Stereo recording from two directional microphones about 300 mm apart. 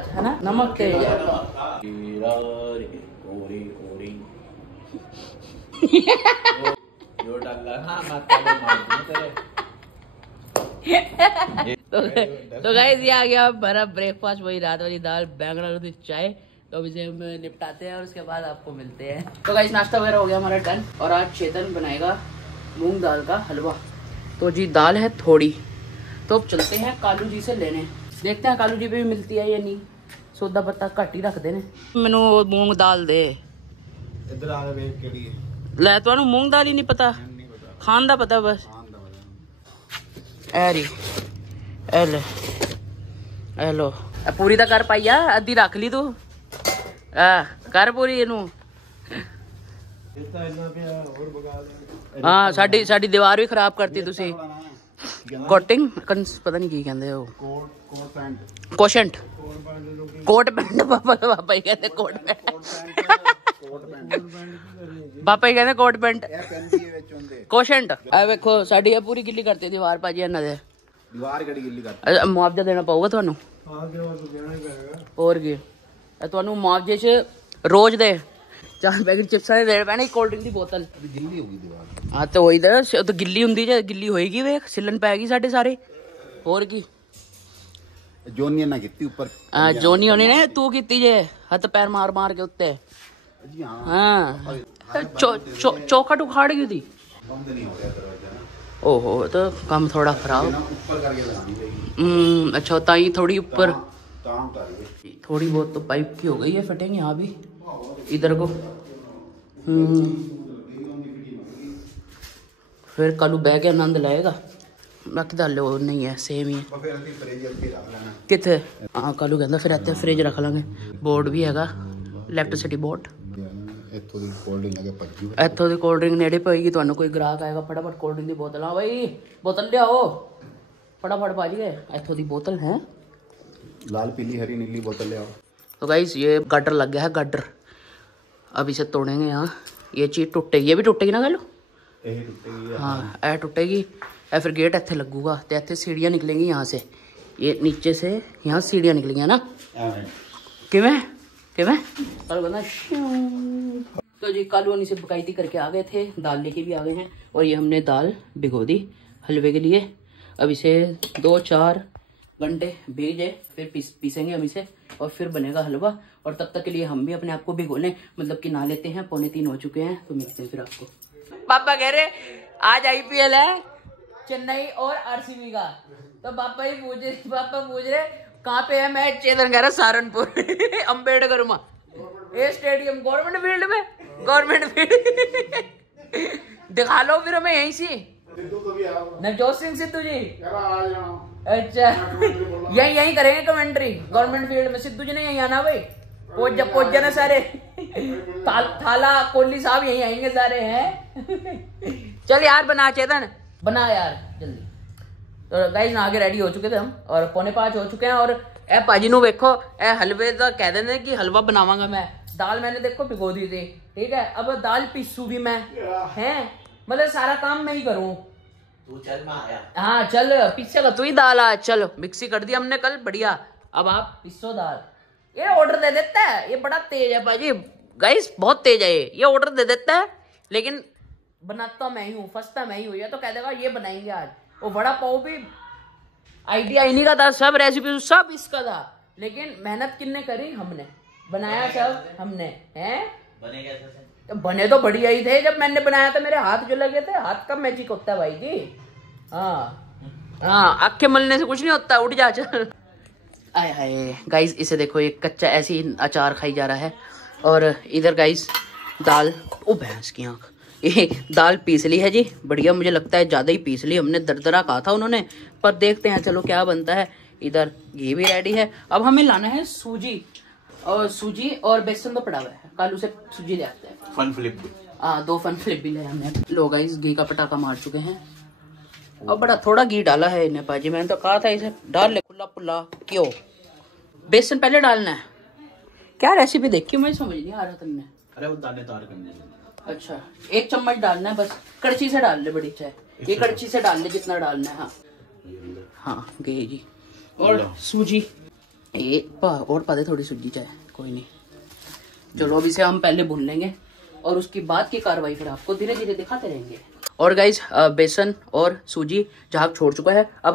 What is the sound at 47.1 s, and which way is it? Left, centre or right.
Speech, centre.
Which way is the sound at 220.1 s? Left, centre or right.
Centre.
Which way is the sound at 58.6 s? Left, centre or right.
Centre.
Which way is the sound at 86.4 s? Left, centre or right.
Centre.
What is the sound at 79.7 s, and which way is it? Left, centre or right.
A man's voice, centre.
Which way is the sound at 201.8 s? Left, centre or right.
Centre.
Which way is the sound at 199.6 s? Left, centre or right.
Centre.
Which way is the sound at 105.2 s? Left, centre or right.
Centre.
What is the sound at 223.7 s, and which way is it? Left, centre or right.
Speech, right.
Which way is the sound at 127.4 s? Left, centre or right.
Centre.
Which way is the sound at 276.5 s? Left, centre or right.
Centre.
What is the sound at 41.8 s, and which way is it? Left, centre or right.
A woman's voice, centre.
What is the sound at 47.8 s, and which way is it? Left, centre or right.
Speech, centre.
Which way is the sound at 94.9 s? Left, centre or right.
Centre.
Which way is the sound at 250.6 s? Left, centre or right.
Centre.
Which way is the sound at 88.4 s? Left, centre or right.
Centre.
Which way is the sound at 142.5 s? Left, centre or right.
Centre.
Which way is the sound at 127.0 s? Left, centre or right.
Right.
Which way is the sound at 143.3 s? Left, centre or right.
Centre.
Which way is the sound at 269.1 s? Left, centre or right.
Right.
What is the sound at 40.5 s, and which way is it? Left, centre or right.
Speech, centre.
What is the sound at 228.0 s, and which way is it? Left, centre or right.
A woman's voice, centre.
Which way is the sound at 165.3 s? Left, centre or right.
Centre.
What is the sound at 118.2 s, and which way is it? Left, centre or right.
Speech, centre.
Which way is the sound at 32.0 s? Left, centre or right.
Right.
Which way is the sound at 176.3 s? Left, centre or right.
Centre.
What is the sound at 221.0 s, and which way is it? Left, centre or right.
A woman's voice, centre.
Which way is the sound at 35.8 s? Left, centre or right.
Right.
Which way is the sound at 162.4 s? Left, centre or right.
Centre.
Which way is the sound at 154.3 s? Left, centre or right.
Centre.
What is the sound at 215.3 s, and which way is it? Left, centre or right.
A woman's voice, centre.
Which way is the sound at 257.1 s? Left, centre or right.
Centre.